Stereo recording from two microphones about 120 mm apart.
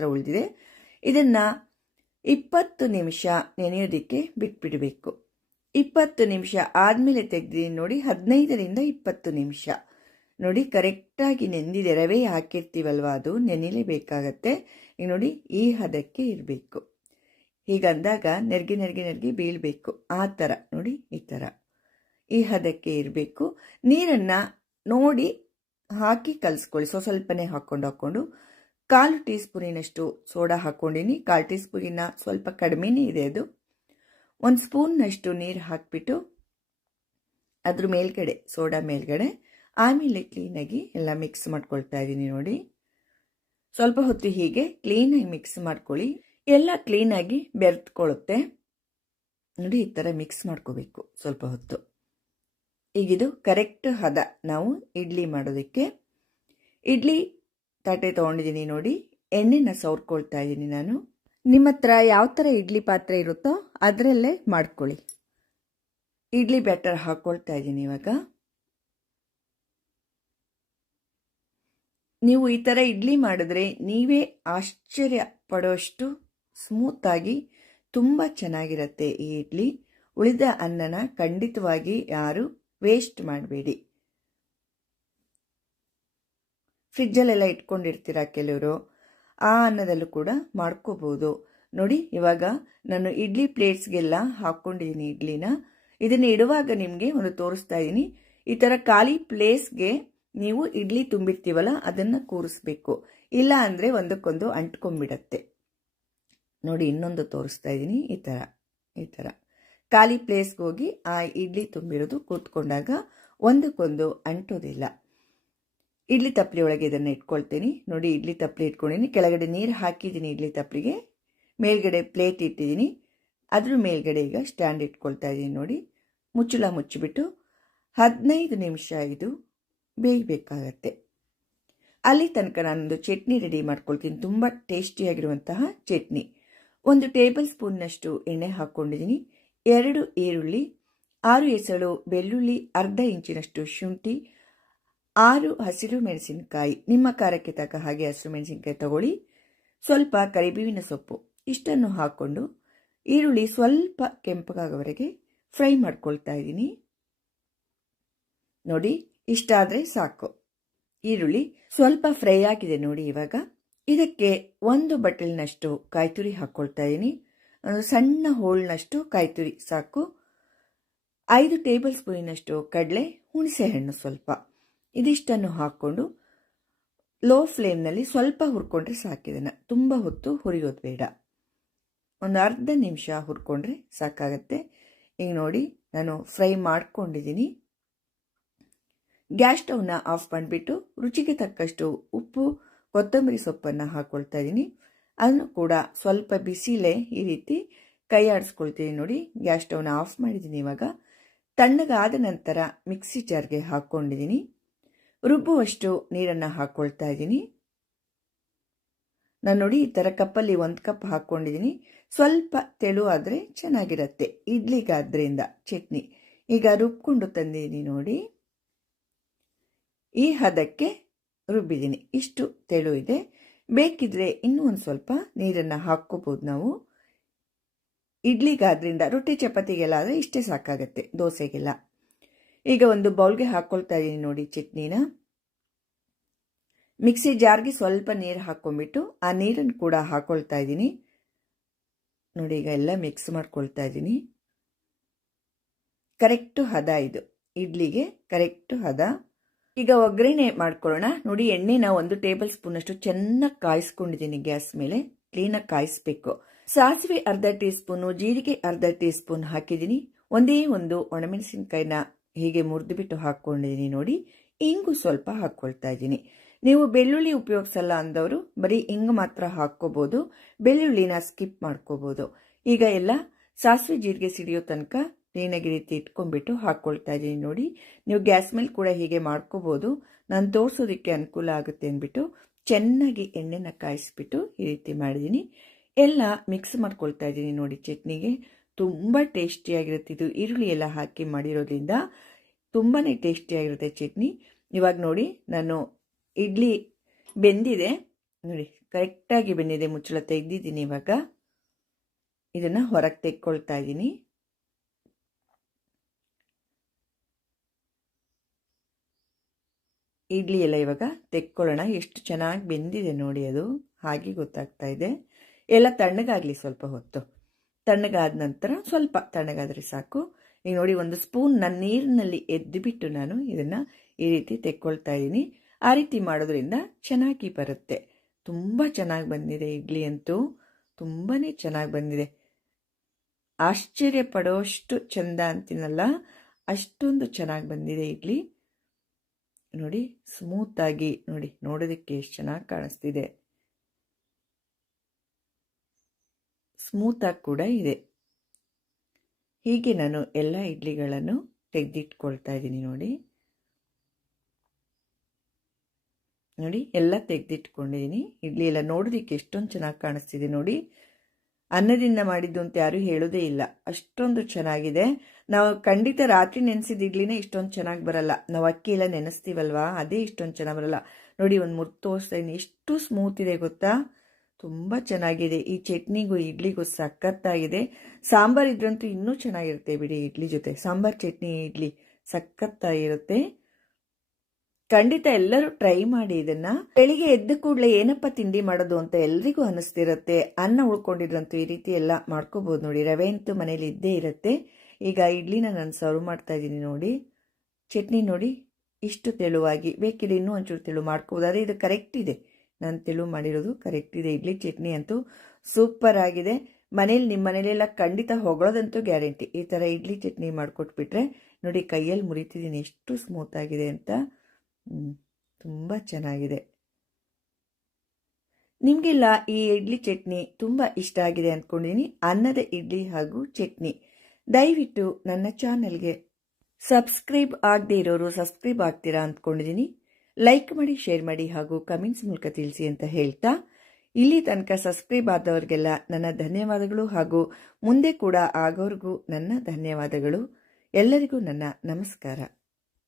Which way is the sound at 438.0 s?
20° left (ahead or behind).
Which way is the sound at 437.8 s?
5° left (ahead or behind).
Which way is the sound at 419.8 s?
15° left (ahead or behind).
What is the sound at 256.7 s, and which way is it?
A woman's voice, 15° left (ahead or behind).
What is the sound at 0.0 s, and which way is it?
A woman's voice, 25° left (ahead or behind).